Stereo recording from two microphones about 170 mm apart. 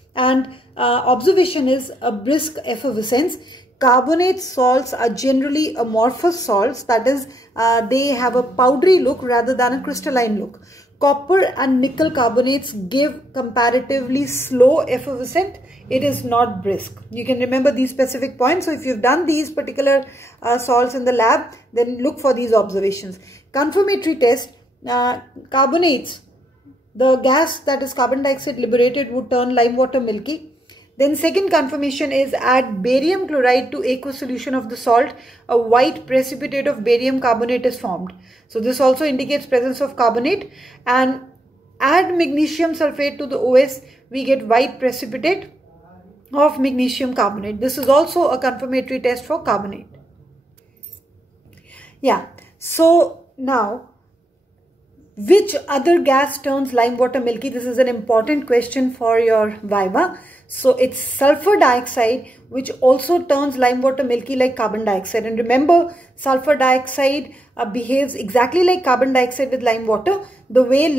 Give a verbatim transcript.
And uh, observation is a brisk effervescence. Carbonate salts are generally amorphous salts, that is, uh, they have a powdery look rather than a crystalline look. Copper and nickel carbonates give comparatively slow effervescent. It is not brisk. You can remember these specific points. So if you've done these particular uh, salts in the lab, then look for these observations. Confirmatory test, uh, carbonates, the gas that is carbon dioxide liberated would turn lime water milky. Then second confirmation is add barium chloride to aqueous solution of the salt. A white precipitate of barium carbonate is formed. So this also indicates presence of carbonate. And add magnesium sulfate to the O S, we get white precipitate of magnesium carbonate. This is also a confirmatory test for carbonate. Yeah, so now, which other gas turns lime water milky? This is an important question for your Viva. So it's sulfur dioxide, which also turns lime water milky like carbon dioxide. And remember, sulfur dioxide uh, behaves exactly like carbon dioxide with lime water. The way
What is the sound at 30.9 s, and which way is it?
A woman's voice, 10° left (ahead or behind).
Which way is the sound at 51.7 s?
10° left (ahead or behind).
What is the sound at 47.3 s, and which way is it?
A woman's voice, centre (ahead or behind).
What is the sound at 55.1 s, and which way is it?
A woman's voice, 10° left (ahead or behind).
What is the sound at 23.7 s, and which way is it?
A woman's voice, 25° left (ahead or behind).